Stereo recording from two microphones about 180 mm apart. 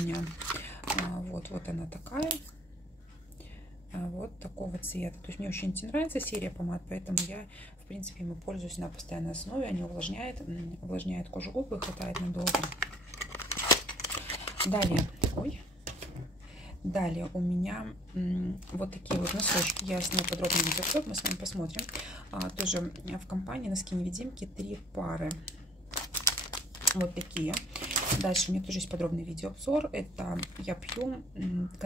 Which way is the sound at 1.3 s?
10° left (ahead or behind).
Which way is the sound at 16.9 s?
5° right (ahead or behind).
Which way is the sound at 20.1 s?
50° left (ahead or behind).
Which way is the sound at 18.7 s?
10° left (ahead or behind).